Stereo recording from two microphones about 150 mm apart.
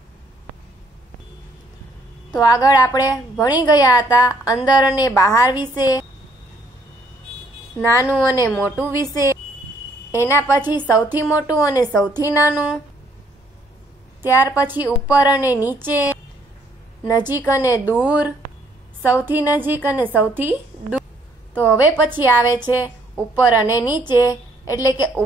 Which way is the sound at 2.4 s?
25° left (ahead or behind).